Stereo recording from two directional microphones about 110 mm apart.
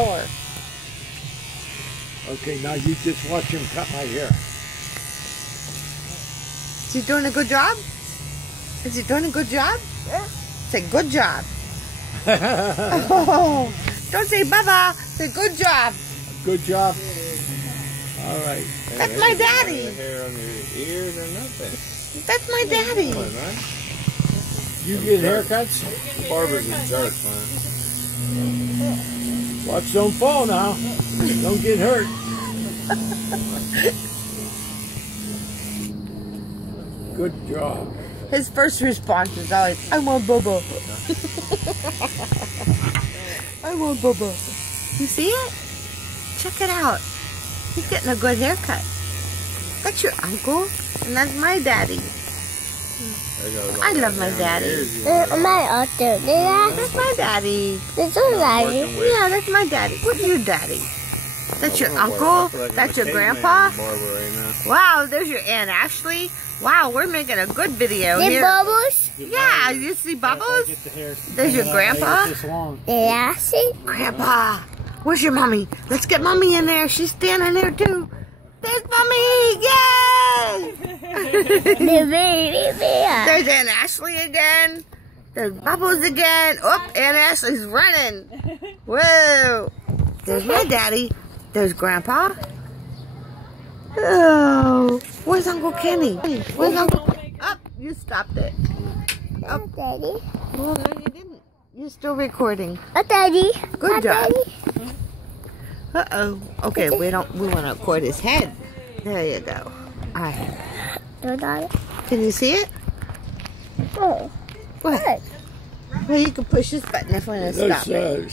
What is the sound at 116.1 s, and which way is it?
Speech, 40° left (ahead or behind).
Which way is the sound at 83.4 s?
30° left (ahead or behind).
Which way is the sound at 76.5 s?
20° left (ahead or behind).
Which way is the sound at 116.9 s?
25° left (ahead or behind).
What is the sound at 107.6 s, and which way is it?
Speech, 50° left (ahead or behind).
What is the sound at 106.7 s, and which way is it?
Speech, centre (ahead or behind).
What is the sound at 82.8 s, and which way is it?
A child's voice, 5° right (ahead or behind).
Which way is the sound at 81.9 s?
15° right (ahead or behind).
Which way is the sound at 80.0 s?
20° left (ahead or behind).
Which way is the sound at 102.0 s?
25° left (ahead or behind).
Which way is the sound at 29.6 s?
20° left (ahead or behind).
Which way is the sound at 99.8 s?
30° right (ahead or behind).